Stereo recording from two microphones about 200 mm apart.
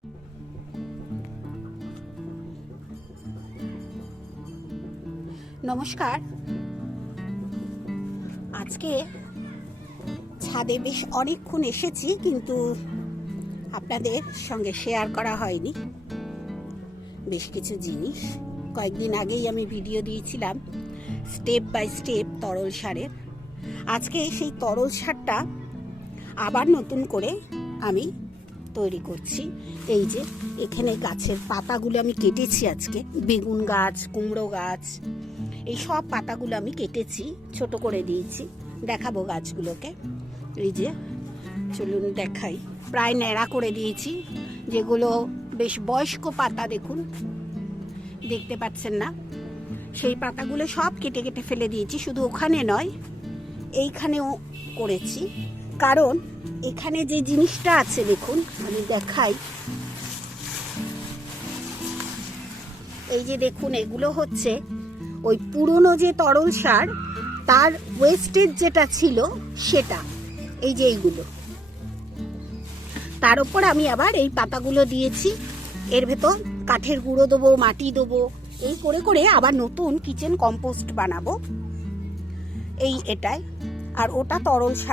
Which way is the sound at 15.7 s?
Centre (ahead or behind).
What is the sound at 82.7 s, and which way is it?
Speech, centre (ahead or behind).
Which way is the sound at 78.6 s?
20° right (ahead or behind).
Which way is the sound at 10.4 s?
20° left (ahead or behind).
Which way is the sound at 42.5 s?
5° left (ahead or behind).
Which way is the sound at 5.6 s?
Centre (ahead or behind).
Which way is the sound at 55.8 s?
10° left (ahead or behind).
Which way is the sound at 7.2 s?
Centre (ahead or behind).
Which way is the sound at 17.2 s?
15° left (ahead or behind).